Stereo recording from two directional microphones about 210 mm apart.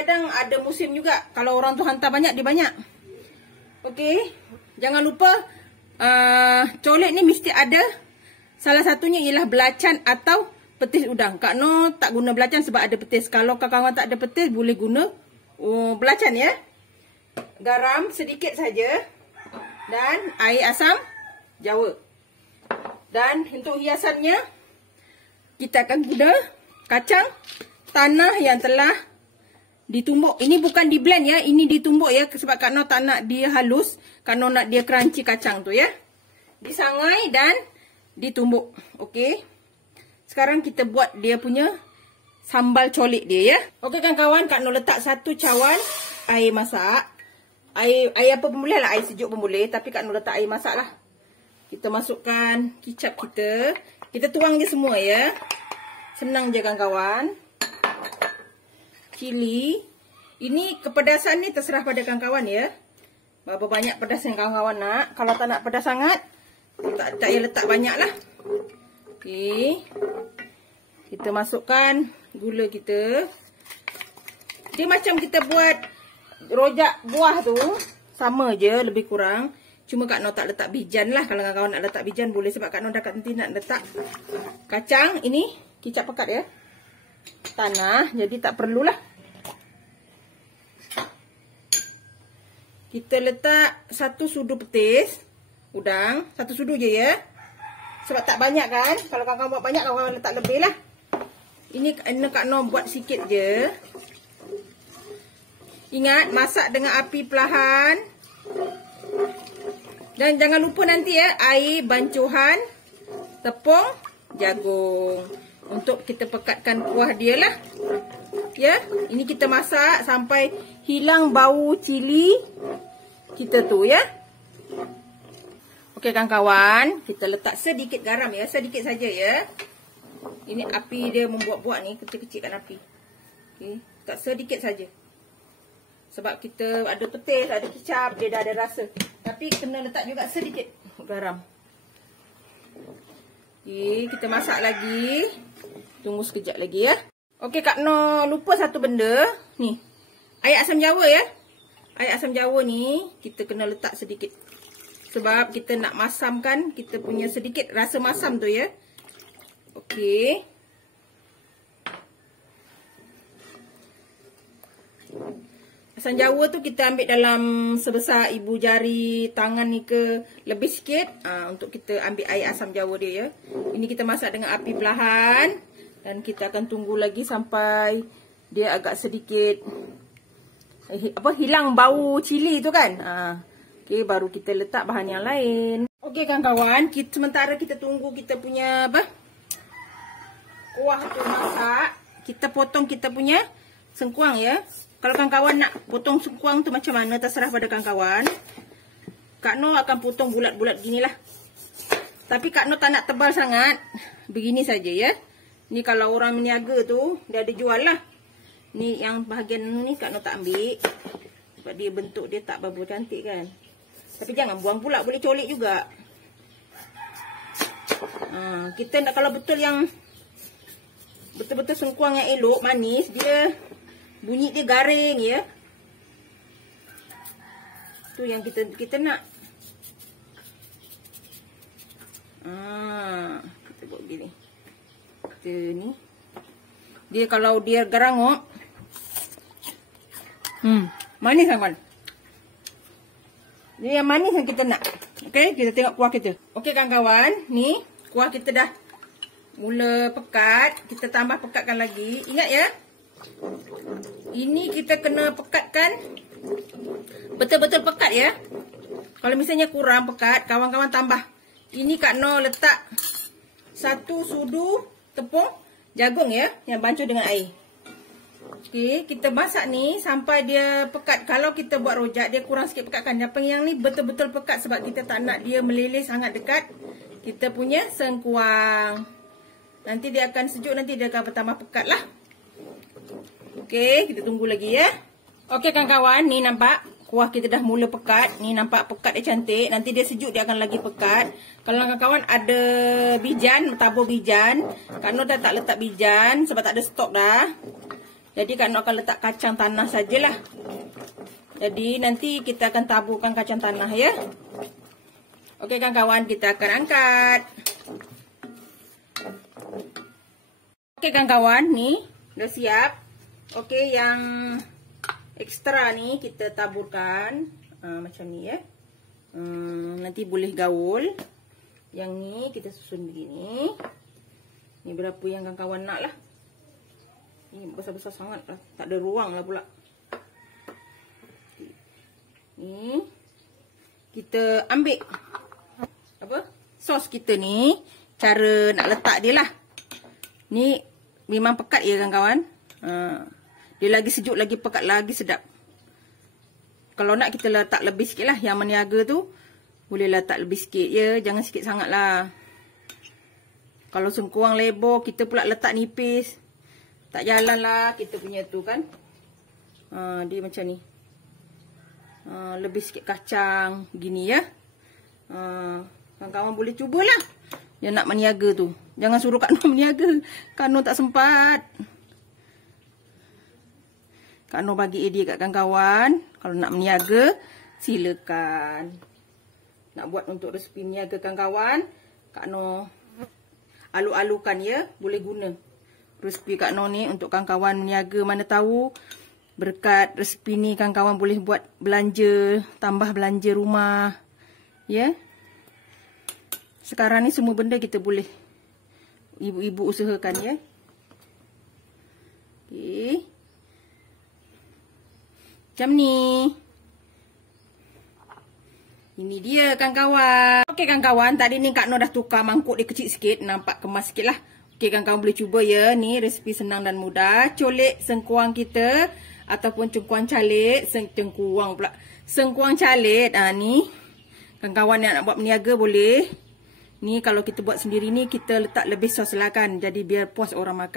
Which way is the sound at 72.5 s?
45° left (ahead or behind).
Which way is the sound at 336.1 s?
50° left (ahead or behind).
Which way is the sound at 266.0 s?
45° left (ahead or behind).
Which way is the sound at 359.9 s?
60° left (ahead or behind).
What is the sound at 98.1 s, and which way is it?
Speech, 35° left (ahead or behind).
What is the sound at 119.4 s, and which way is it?
A woman's voice, 45° left (ahead or behind).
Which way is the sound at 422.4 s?
45° left (ahead or behind).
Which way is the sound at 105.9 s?
50° left (ahead or behind).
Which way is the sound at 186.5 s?
35° left (ahead or behind).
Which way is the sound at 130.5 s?
40° left (ahead or behind).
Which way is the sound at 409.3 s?
55° left (ahead or behind).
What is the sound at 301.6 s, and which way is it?
A woman's voice, 30° left (ahead or behind).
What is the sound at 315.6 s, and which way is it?
A woman's voice, 55° left (ahead or behind).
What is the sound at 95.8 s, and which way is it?
A woman's voice, 50° left (ahead or behind).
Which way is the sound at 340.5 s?
60° left (ahead or behind).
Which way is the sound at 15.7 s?
55° left (ahead or behind).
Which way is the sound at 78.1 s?
15° right (ahead or behind).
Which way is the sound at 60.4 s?
50° left (ahead or behind).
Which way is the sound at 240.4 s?
55° left (ahead or behind).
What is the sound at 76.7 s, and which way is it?
A woman's voice, centre (ahead or behind).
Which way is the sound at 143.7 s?
55° left (ahead or behind).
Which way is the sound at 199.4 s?
55° left (ahead or behind).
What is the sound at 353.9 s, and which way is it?
Speech, 55° left (ahead or behind).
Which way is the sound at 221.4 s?
50° left (ahead or behind).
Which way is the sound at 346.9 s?
55° left (ahead or behind).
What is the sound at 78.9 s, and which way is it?
A woman's voice, 40° left (ahead or behind).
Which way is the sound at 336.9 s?
55° left (ahead or behind).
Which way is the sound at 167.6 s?
35° left (ahead or behind).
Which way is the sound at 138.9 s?
45° right (ahead or behind).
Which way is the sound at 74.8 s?
45° left (ahead or behind).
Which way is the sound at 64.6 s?
5° right (ahead or behind).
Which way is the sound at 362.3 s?
60° left (ahead or behind).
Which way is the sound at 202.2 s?
55° left (ahead or behind).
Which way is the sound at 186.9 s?
55° left (ahead or behind).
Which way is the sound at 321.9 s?
45° left (ahead or behind).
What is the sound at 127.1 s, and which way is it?
Speech, 20° left (ahead or behind).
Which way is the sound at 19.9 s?
55° left (ahead or behind).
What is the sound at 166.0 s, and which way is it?
A woman's voice, 45° left (ahead or behind).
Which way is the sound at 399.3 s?
55° left (ahead or behind).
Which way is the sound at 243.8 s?
5° left (ahead or behind).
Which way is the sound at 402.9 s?
60° left (ahead or behind).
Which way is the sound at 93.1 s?
40° left (ahead or behind).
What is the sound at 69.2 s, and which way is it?
A woman's voice, 50° left (ahead or behind).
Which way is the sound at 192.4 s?
55° left (ahead or behind).